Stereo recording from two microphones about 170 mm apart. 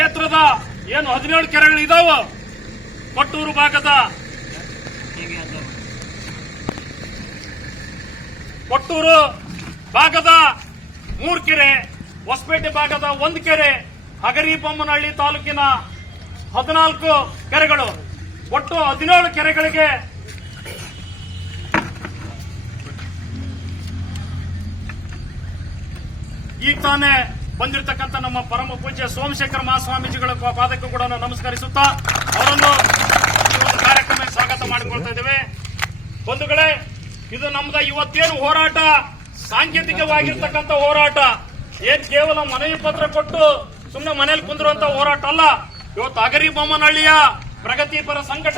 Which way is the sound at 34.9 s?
5° right (ahead or behind).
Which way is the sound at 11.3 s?
10° right (ahead or behind).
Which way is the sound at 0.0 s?
Centre (ahead or behind).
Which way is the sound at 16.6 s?
10° right (ahead or behind).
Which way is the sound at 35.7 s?
10° left (ahead or behind).